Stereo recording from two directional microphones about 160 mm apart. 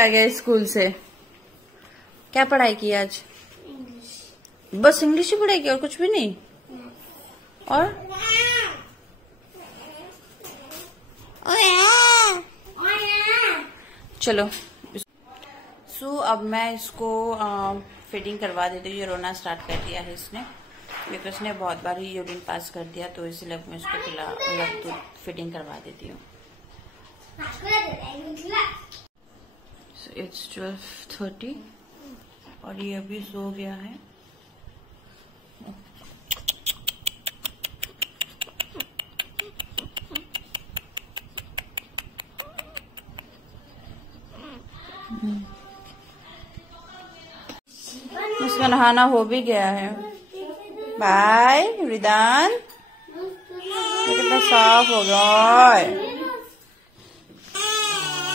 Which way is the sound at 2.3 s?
5° left (ahead or behind).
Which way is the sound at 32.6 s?
Centre (ahead or behind).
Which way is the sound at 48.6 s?
5° right (ahead or behind).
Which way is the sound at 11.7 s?
30° left (ahead or behind).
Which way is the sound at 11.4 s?
50° left (ahead or behind).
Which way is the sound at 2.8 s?
5° left (ahead or behind).